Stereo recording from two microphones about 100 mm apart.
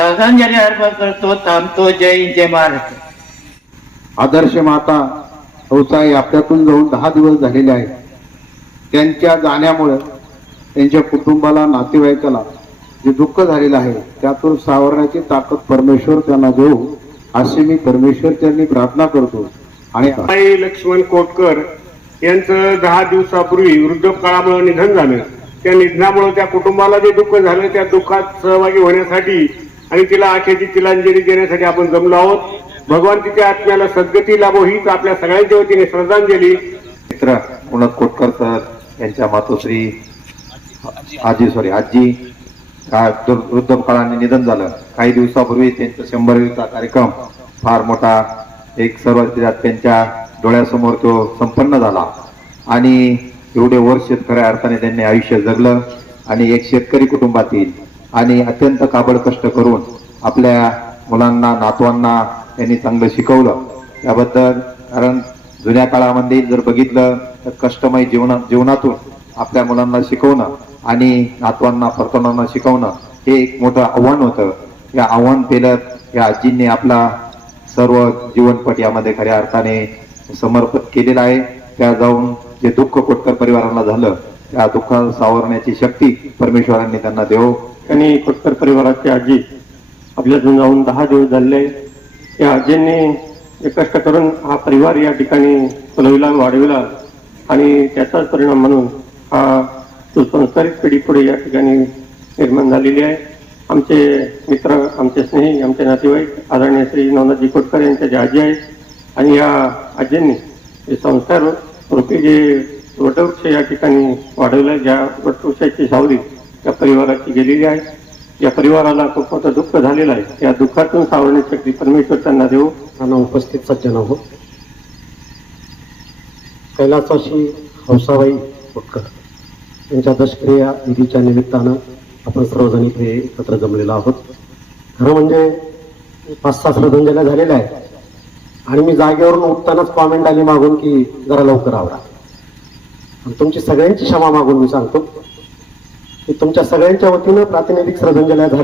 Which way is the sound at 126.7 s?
40° left (ahead or behind).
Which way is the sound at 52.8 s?
45° left (ahead or behind).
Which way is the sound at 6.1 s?
25° left (ahead or behind).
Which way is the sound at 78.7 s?
45° left (ahead or behind).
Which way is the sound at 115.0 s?
30° left (ahead or behind).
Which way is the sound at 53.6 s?
15° left (ahead or behind).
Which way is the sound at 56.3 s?
45° left (ahead or behind).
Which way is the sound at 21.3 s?
20° left (ahead or behind).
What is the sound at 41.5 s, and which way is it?
A man's voice, 25° left (ahead or behind).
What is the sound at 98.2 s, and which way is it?
A man's voice, 35° left (ahead or behind).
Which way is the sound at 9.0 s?
35° left (ahead or behind).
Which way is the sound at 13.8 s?
20° left (ahead or behind).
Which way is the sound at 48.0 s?
30° left (ahead or behind).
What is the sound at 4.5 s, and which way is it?
A man's voice, 20° left (ahead or behind).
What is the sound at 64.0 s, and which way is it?
A man's voice, 45° left (ahead or behind).